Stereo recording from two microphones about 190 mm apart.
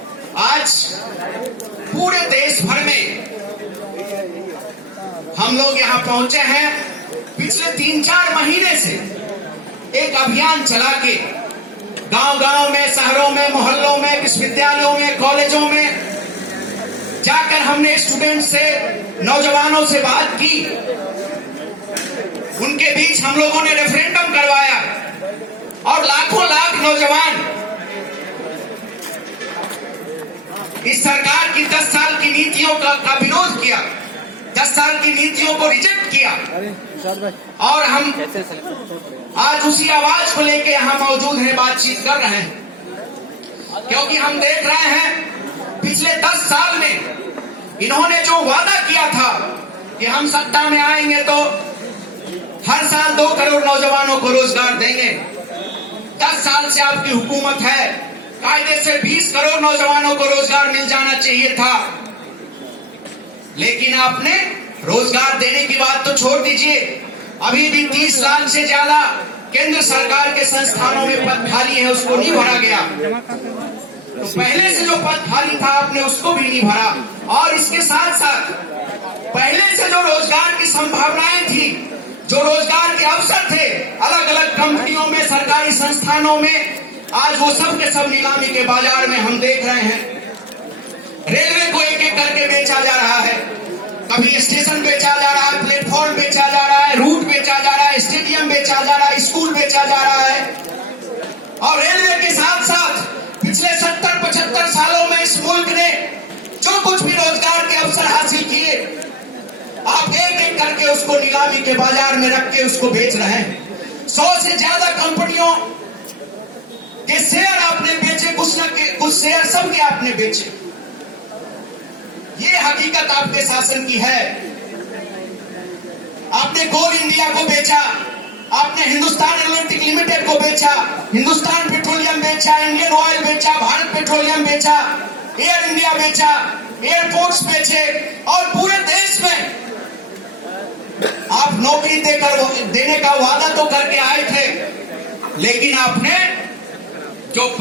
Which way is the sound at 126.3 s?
15° right (ahead or behind).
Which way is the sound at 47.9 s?
10° right (ahead or behind).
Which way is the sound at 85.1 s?
10° right (ahead or behind).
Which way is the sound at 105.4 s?
15° right (ahead or behind).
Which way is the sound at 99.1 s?
15° right (ahead or behind).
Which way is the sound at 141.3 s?
15° right (ahead or behind).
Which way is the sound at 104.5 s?
20° right (ahead or behind).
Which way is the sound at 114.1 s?
15° right (ahead or behind).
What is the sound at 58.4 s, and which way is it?
A man's voice, 10° right (ahead or behind).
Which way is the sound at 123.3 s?
15° right (ahead or behind).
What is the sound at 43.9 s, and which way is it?
A man's voice, 10° right (ahead or behind).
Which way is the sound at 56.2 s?
10° right (ahead or behind).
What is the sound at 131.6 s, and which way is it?
Music, 15° right (ahead or behind).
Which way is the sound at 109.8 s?
15° right (ahead or behind).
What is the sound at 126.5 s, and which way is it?
Music, 15° right (ahead or behind).